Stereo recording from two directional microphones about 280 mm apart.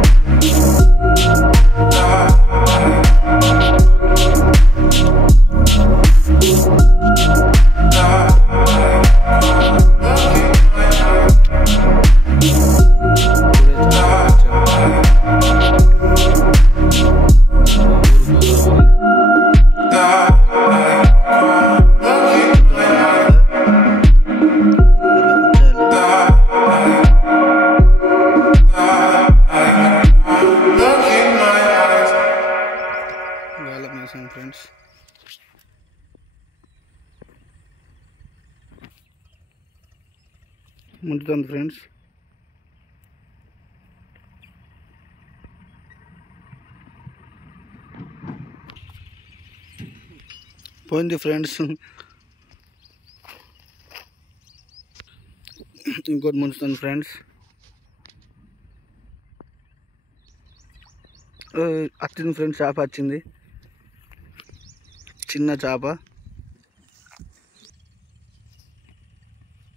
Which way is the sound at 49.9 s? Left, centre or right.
Right.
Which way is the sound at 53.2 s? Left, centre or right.
Centre.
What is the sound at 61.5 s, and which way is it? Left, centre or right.
Speech, centre.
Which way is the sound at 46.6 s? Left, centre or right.
Left.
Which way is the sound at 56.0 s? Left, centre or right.
Centre.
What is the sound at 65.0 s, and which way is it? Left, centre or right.
Speech, centre.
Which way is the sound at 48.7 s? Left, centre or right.
Centre.